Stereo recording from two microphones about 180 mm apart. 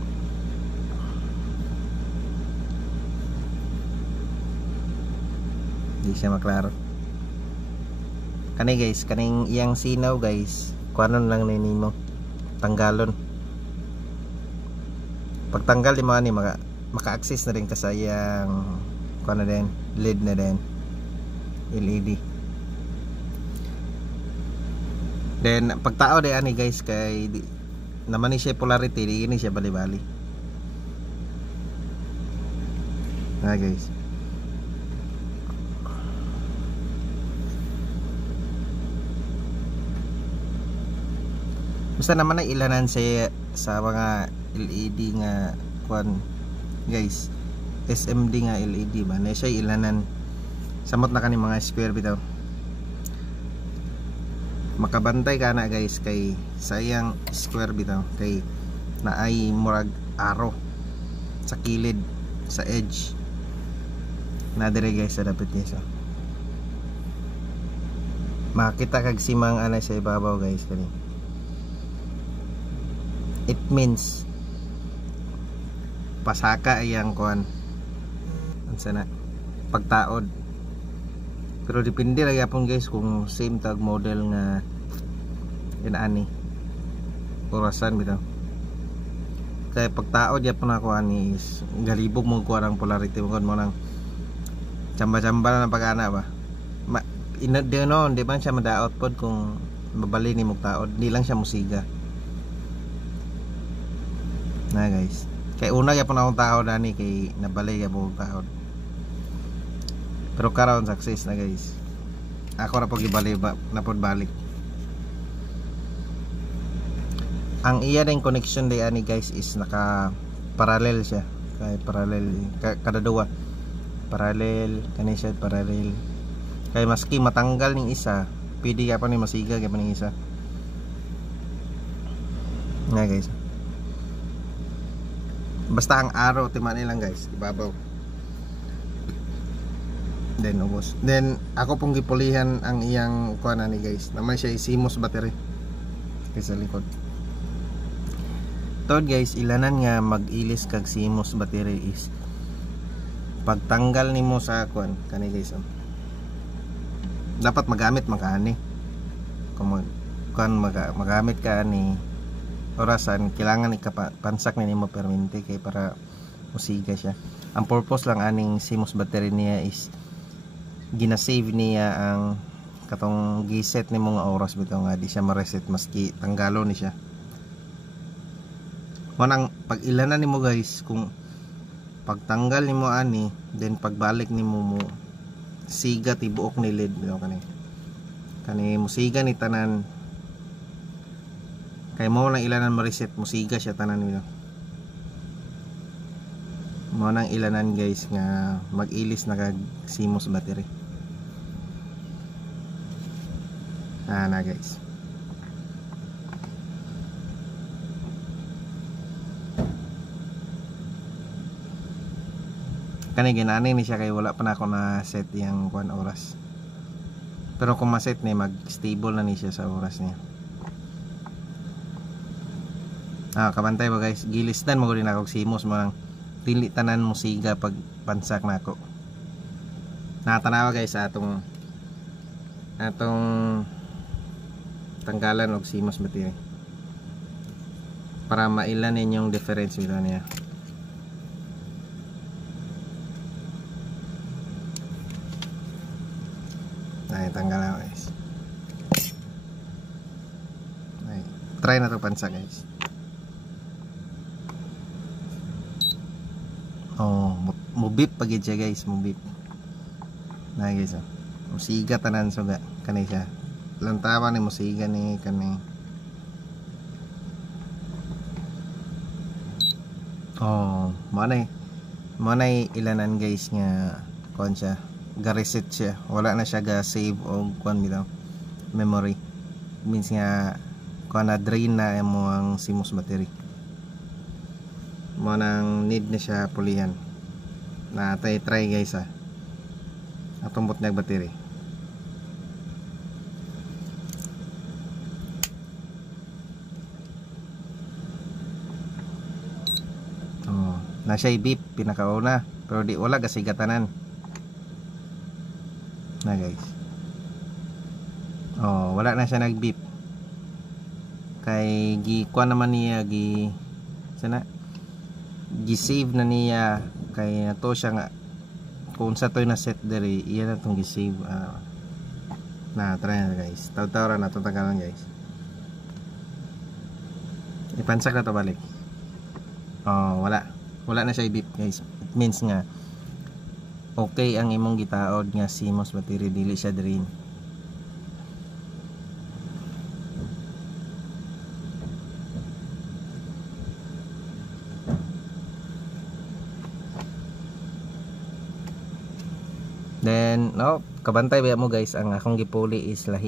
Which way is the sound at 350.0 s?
5° left (ahead or behind).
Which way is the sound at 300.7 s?
5° right (ahead or behind).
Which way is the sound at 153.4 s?
10° right (ahead or behind).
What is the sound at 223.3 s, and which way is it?
Speech, 5° right (ahead or behind).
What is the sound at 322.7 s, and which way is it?
Speech, 5° right (ahead or behind).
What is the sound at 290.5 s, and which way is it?
Speech, 5° left (ahead or behind).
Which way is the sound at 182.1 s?
5° right (ahead or behind).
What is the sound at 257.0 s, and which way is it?
A man's voice, 5° right (ahead or behind).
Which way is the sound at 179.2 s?
5° right (ahead or behind).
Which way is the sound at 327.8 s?
5° right (ahead or behind).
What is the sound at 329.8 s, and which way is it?
Speech, 5° right (ahead or behind).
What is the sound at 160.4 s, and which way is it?
Speech, 5° right (ahead or behind).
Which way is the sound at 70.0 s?
10° left (ahead or behind).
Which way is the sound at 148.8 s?
5° right (ahead or behind).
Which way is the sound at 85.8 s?
5° left (ahead or behind).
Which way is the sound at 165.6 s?
5° right (ahead or behind).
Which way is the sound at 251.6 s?
5° right (ahead or behind).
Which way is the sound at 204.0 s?
5° right (ahead or behind).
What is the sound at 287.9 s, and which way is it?
Speech, 5° left (ahead or behind).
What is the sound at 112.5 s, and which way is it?
Speech, centre (ahead or behind).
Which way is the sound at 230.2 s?
5° right (ahead or behind).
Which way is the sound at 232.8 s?
5° left (ahead or behind).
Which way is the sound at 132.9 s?
Centre (ahead or behind).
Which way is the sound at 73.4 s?
25° left (ahead or behind).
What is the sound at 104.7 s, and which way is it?
Speech, centre (ahead or behind).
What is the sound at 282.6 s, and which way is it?
Speech, centre (ahead or behind).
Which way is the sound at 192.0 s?
5° left (ahead or behind).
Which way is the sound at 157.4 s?
Centre (ahead or behind).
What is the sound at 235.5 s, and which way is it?
Speech, 5° left (ahead or behind).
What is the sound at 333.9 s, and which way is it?
Speech, centre (ahead or behind).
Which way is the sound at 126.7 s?
5° left (ahead or behind).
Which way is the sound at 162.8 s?
10° right (ahead or behind).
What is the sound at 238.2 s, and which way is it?
Speech, 5° left (ahead or behind).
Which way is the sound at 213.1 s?
Centre (ahead or behind).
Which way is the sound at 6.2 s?
10° left (ahead or behind).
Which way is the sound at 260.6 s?
5° right (ahead or behind).